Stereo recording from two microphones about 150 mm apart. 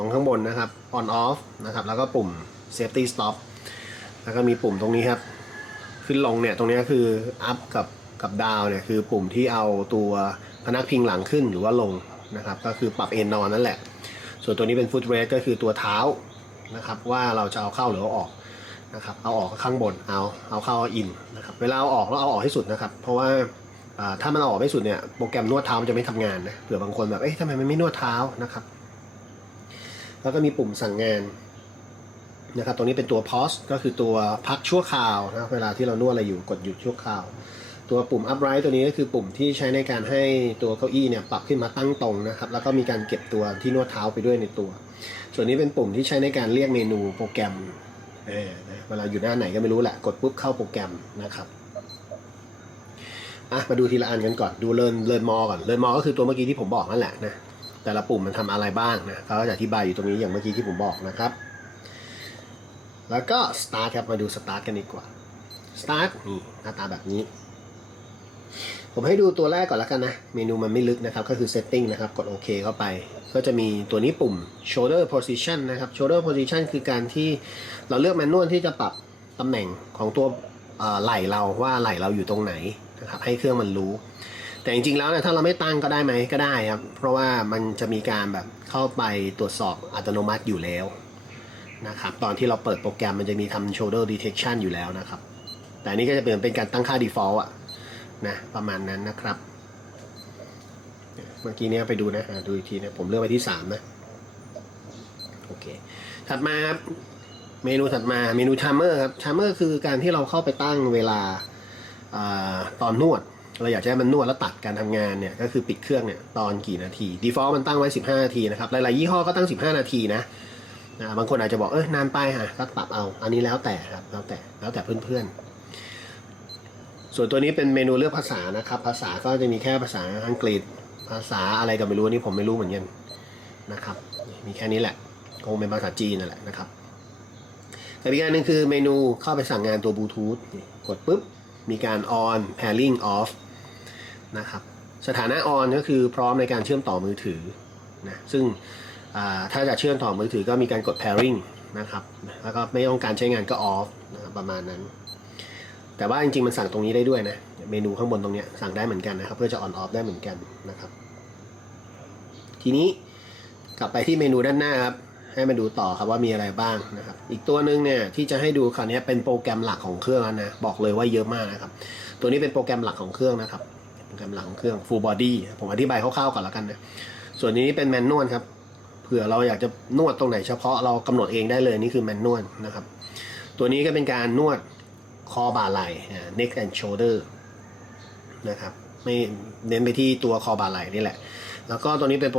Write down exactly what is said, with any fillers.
ข้างบนนะครับ on off นะครับแล้วก็ปุ่ม safety stop แล้วก็มีปุ่มตรงนี้ครับขึ้นลงเนี่ยตรงนี้คือ up กับกับ down เนี่ยคือปุ่มที่เอาตัวพนักพิงหลังขึ้นหรือว่าลงนะครับก็คือปรับเอนนอนนั่นแหละส่วนตัวนี้เป็น foot rest ก็คือตัวเท้านะครับว่าเราจะเอาเข้าหรือเอาออกนะครับเอาออกข้างบนเอาเอาเข้าอินนะครับเวลาเอาออกแล้วเอาออกให้สุดนะครับเพราะว่าถ้ามันเอาออกไม่สุดเนี่ยโปรแกรมนวดเท้ามันจะไม่ทำงานนะเผื่อบางคนแบบเอ๊ะทำไมมันไม่นวดเท้านะครับแล้วก็มีปุ่มสั่งงานนะครับตรงนี้เป็นตัว pause ก็คือตัวพักชั่วคราวนะเวลาที่เรานวดอะไรอยู่กดหยุดชั่วคราวตัวปุ่ม upright ตัวนี้ก็คือปุ่มที่ใช้ในการให้ตัวเก้าอี้เนี่ยปรับขึ้นมาตั้งตรงนะครับแล้วก็มีการเก็บตัวที่นวดเท้าไปด้วยในตัวส่วนนี้เป็นปุ่มที่ใช้ในการเรียกเมนูโปรแกรมเวลาอยู่หน้าไหนก็ไม่รู้แหละกดปุ๊บเข้าโปรแกรมนะครับอ่ะมาดูทีละอันกันก่อนดูเลิร์นเลิร์นมอก่อนเลิร์นมอก็คือตัวเมื่อกี้ที่ผมบอกนั่นแหละนะแต่ละปุ่มมันทำอะไรบ้างนะเขาก็จะอธิบายอยู่ตรงนี้อย่างเมื่อกี้ที่ผมบอกนะครับแล้วก็ start ครับมาดู start กันดีกว่า start นี่หน้าตาแบบนี้ผมให้ดูตัวแรกก่อนแล้วกันนะเมนูมันไม่ลึกนะครับก็คือ setting นะครับกดโอเคเข้าไปก็จะมีตัวนี้ปุ่ม shoulder position นะครับ shoulder position คือการที่เราเลือกแมนนวลที่จะปรับตำแหน่งของตัวไหล่เราว่าไหล่เราอยู่ตรงไหนนะครับให้เครื่องมันรู้แต่จริงๆแล้วเนี่ยถ้าเราไม่ตั้งก็ได้ไหมก็ได้ครับเพราะว่ามันจะมีการแบบเข้าไปตรวจสอบอัตโนมัติอยู่แล้วนะครับตอนที่เราเปิดโปรแกรมมันจะมีทำ shoulder detection อยู่แล้วนะครับแต่อันนี้ก็จะเป็นเป็นการตั้งค่า default อะนะประมาณนั้นนะครับเมื่อกี้เนี้ยไปดูนะดูอีกทีนะผมเลือกไปที่สามนะโอเคถัดมาครับเมนูถัดมาเมนูชาร์เมอร์ครับชาร์เมอร์คือการที่เราเข้าไปตั้งเวลาตอนนวดเราอยากจะให้มันนวดแล้วตัดการทำงานเนี่ยก็คือปิดเครื่องเนี่ยตอนกี่นาที default มันตั้งไว้สิบห้านาทีนะครับหลายๆยี่ห้อก็ตั้งสิบห้านาทีนะนะบางคนอาจจะบอกเออนานไปฮะก็ปรับเอาอันนี้แล้วแต่ครับแล้วแต่แล้วแต่เพื่อนๆส่วนตัวนี้เป็นเมนูเลือกภาษานะครับภาษาก็จะมีแค่ภาษาอังกฤษภาษาอะไรก็ไม่รู้นี่ผมไม่รู้เหมือนกันนะครับมีแค่นี้แหละคงเป็นภาษาจีนนั่นแหละนะครับแต่อีกอย่างหนึ่งคือเมนูเข้าไปสั่งงานตัวบลูทูธกดปุ๊บมีการ on pairing off นะครับสถานะ on ก็คือพร้อมในการเชื่อมต่อมือถือนะซึ่งถ้าจะเชื่อมต่อมือถือก็มีการกด pairing นะครับแล้วก็ไม่ต้องการใช้งานก็ off นะประมาณนั้นแต่ว่าจริงๆมันสั่งตรงนี้ได้ด้วยนะเมนูข้างบนตรงนี้สั่งได้เหมือนกันนะครับเพื่อจะ on off ได้เหมือนกันนะครับทีนี้กลับไปที่เมนูด้านหน้าครับให้มาดูต่อครับว่ามีอะไรบ้างนะครับอีกตัวนึงเนี่ยที่จะให้ดูคราวนี้เป็นโปรแกรมหลักของเครื่องนะบอกเลยว่าเยอะมากนะครับตัวนี้เป็นโปรแกรมหลักของเครื่องนะครับโปรแกรมหลักของเครื่อง full body ผมอธิบายคร่าวๆก่อนแล้วกันนะส่วนนี้เป็นแมนนวลครับเผื่อเราอยากจะนวดตรงไหนเฉพาะเรากำหนดเองได้เลยนี่คือแมนนวลนะครับตัวนี้ก็เป็นการนวดคอบ่าไหล่ neck and shoulder นะครับไม่เน้นไปที่ตัวคอบ่าไหล่นี่แหละแล้วก็ตัวนี้เป็น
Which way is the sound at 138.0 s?
10° right (ahead or behind).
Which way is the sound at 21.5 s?
5° right (ahead or behind).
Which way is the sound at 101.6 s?
10° right (ahead or behind).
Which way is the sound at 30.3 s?
10° right (ahead or behind).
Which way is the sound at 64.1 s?
5° right (ahead or behind).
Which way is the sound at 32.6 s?
10° right (ahead or behind).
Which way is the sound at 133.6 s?
15° right (ahead or behind).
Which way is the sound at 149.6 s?
5° right (ahead or behind).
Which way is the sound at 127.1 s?
5° right (ahead or behind).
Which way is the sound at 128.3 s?
5° right (ahead or behind).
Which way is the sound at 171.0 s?
5° right (ahead or behind).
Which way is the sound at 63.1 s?
5° right (ahead or behind).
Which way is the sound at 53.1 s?
Centre (ahead or behind).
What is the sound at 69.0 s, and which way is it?
Speech, 5° right (ahead or behind).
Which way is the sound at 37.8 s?
10° right (ahead or behind).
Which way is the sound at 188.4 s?
5° right (ahead or behind).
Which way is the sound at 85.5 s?
5° right (ahead or behind).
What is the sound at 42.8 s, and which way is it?
A man's voice, 5° right (ahead or behind).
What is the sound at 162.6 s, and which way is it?
Speech, 10° right (ahead or behind).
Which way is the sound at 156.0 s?
5° right (ahead or behind).